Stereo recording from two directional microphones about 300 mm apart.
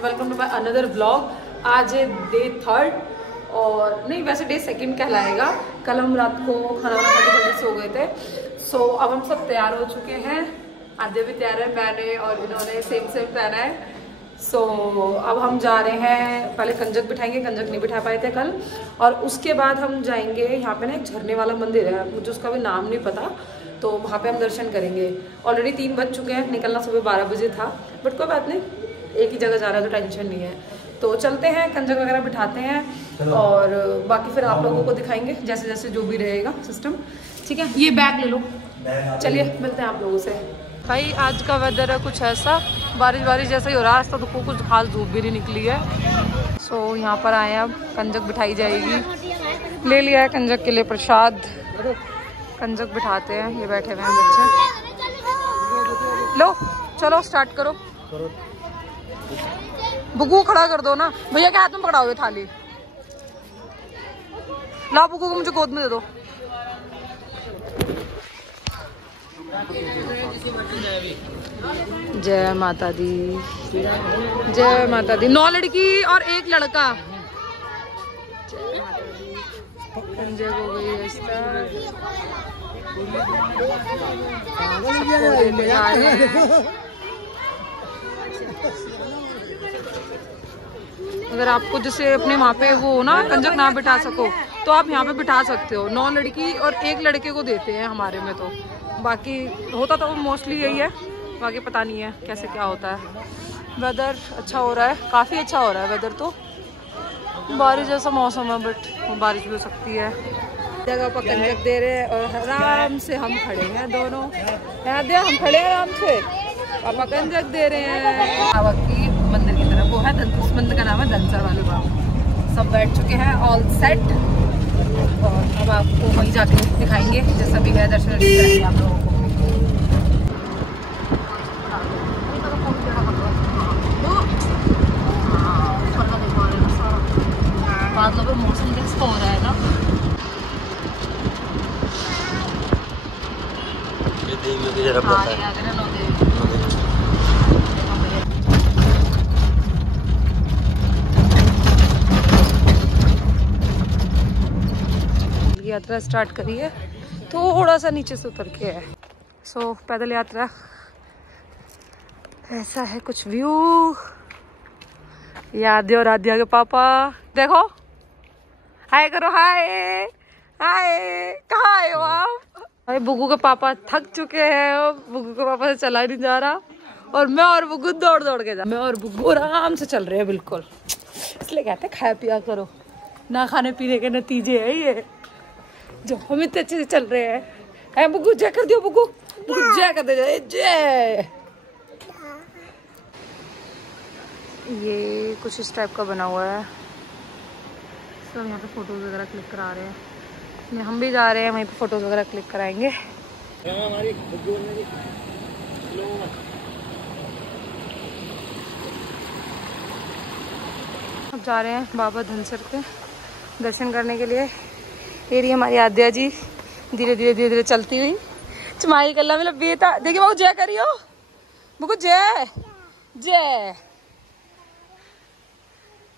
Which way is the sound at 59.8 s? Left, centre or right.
Centre.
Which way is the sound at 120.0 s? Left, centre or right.
Centre.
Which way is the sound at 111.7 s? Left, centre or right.
Centre.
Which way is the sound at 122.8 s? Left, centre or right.
Centre.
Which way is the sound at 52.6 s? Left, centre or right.
Centre.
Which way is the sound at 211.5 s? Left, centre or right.
Centre.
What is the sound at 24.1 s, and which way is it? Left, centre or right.
Speech, centre.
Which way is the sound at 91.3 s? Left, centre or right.
Centre.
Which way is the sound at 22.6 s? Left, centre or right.
Centre.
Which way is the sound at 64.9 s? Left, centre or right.
Centre.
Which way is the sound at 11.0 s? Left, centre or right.
Centre.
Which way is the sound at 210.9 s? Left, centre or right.
Centre.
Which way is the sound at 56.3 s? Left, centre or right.
Centre.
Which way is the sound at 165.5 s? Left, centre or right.
Centre.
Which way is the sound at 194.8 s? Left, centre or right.
Centre.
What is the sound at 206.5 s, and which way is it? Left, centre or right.
Vehicle, centre.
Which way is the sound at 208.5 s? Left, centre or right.
Centre.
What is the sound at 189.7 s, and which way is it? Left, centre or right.
Speech, centre.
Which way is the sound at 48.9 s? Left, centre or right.
Right.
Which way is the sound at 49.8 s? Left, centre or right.
Centre.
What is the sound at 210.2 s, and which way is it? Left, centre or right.
Stream, centre.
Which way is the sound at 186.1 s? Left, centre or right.
Centre.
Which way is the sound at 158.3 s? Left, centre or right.
Centre.